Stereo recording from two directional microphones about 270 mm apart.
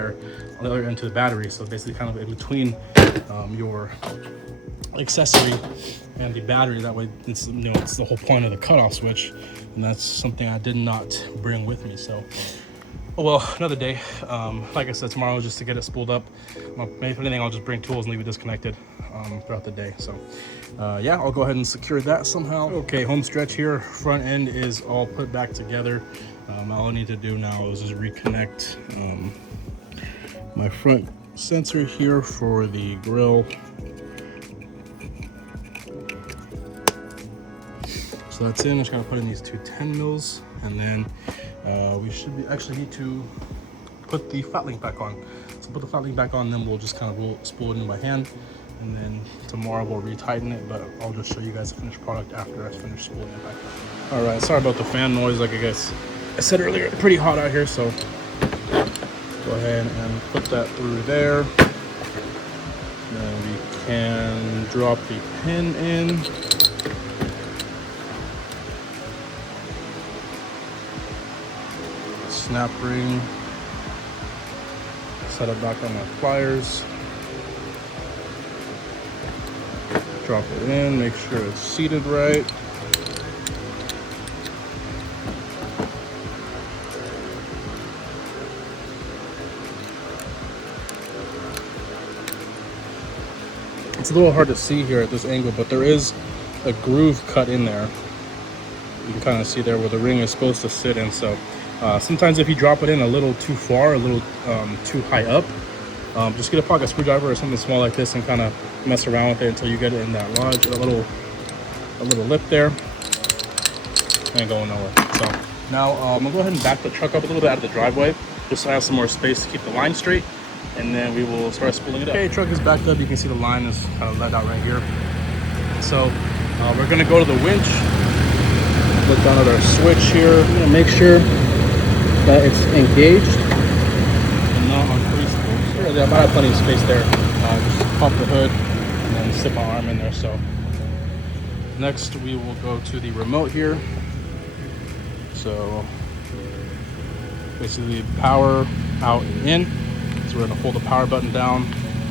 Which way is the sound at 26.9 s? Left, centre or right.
Right.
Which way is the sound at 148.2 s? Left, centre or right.
Centre.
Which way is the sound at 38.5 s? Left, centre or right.
Centre.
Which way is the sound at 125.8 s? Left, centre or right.
Centre.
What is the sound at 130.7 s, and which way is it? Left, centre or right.
Vehicle, centre.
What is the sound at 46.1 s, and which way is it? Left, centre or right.
Speech, right.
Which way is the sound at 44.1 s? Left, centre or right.
Centre.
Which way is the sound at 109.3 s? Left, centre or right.
Centre.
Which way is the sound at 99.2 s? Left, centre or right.
Centre.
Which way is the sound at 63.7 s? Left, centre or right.
Centre.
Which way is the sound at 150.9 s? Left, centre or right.
Centre.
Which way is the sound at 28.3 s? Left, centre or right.
Right.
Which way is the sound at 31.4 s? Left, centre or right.
Right.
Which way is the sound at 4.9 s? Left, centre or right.
Right.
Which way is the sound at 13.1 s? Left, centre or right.
Centre.